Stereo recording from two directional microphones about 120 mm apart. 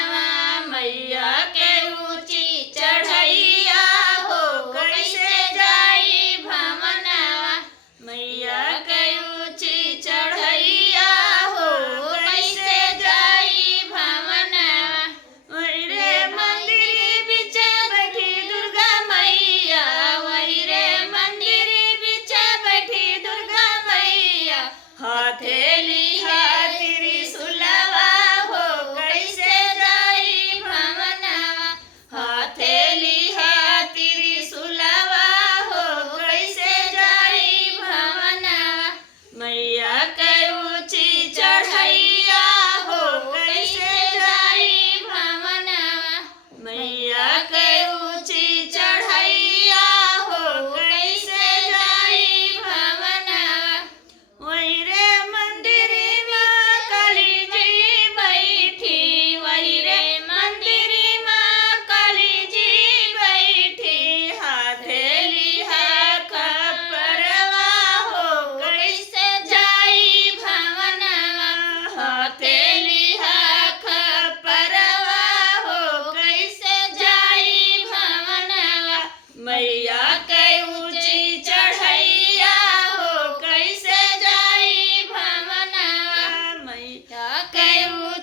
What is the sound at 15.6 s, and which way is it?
Female singing, 45° right (ahead or behind).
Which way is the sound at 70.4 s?
Centre (ahead or behind).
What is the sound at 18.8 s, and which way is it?
Child singing, 40° right (ahead or behind).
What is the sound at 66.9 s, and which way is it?
Singing, 40° right (ahead or behind).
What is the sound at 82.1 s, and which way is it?
Child singing, 35° right (ahead or behind).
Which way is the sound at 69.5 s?
40° right (ahead or behind).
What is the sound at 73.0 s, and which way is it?
Child singing, centre (ahead or behind).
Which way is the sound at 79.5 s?
35° right (ahead or behind).